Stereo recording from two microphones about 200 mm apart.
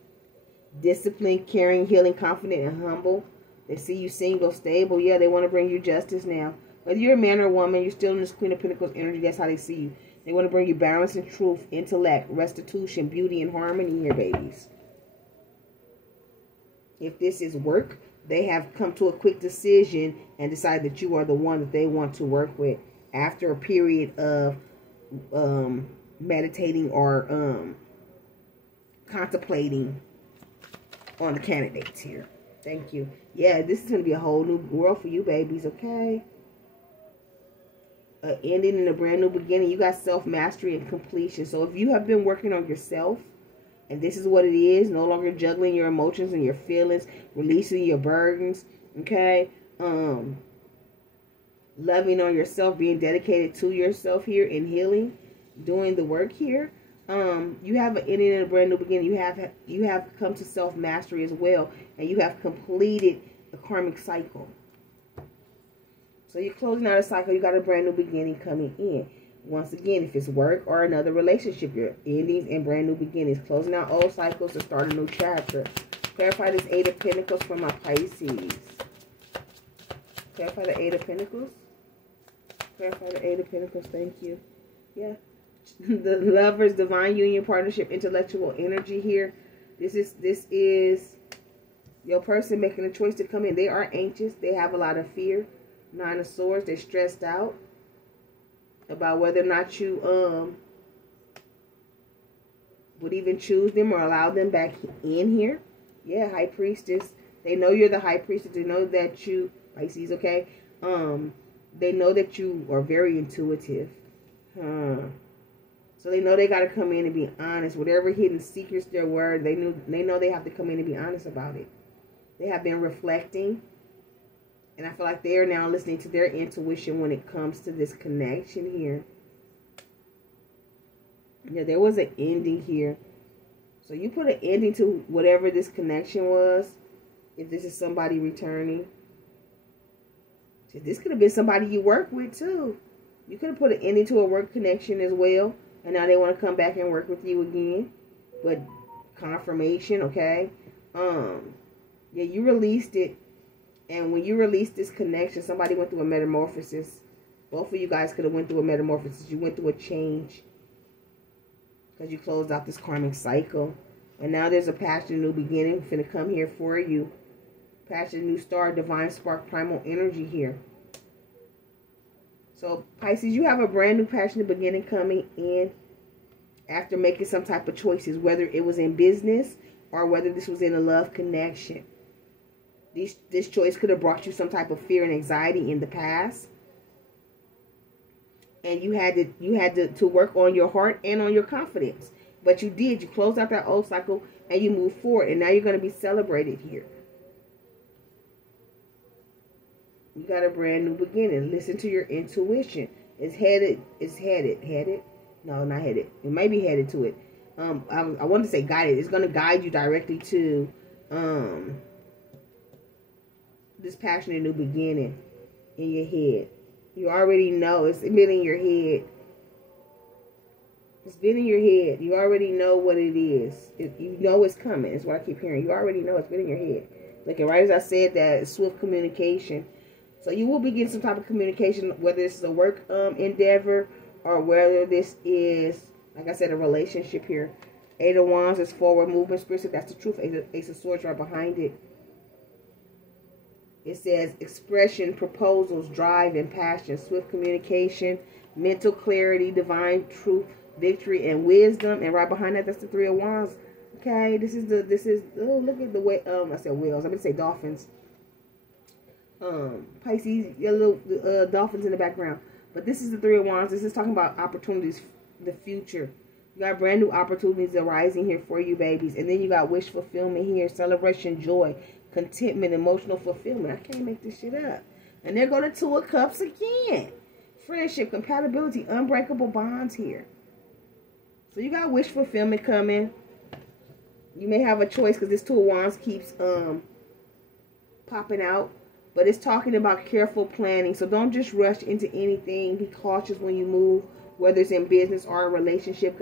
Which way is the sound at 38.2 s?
50° left (ahead or behind).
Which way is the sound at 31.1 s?
50° left (ahead or behind).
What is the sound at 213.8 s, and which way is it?
Speech, 50° left (ahead or behind).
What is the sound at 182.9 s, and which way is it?
Speech, 50° left (ahead or behind).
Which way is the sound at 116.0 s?
50° left (ahead or behind).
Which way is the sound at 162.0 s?
50° left (ahead or behind).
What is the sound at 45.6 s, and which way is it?
Speech, 50° left (ahead or behind).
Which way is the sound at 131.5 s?
50° left (ahead or behind).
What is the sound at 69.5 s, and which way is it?
Speech, 50° left (ahead or behind).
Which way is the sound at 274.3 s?
55° left (ahead or behind).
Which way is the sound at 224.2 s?
50° left (ahead or behind).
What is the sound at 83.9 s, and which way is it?
Speech, 50° left (ahead or behind).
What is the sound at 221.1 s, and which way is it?
Speech, 45° left (ahead or behind).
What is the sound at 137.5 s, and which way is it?
Speech, 45° left (ahead or behind).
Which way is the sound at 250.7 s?
50° left (ahead or behind).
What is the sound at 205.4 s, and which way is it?
A man's voice, 50° left (ahead or behind).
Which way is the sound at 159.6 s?
50° left (ahead or behind).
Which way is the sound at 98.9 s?
50° left (ahead or behind).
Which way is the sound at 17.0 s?
50° left (ahead or behind).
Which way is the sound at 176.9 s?
50° left (ahead or behind).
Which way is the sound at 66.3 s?
50° left (ahead or behind).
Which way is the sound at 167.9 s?
50° left (ahead or behind).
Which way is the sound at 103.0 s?
50° left (ahead or behind).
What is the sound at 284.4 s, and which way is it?
Speech, 55° left (ahead or behind).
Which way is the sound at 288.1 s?
50° left (ahead or behind).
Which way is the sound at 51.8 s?
50° left (ahead or behind).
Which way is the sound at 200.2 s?
45° left (ahead or behind).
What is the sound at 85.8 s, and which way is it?
Speech, 50° left (ahead or behind).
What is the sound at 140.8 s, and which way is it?
Speech, 50° left (ahead or behind).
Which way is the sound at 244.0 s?
50° left (ahead or behind).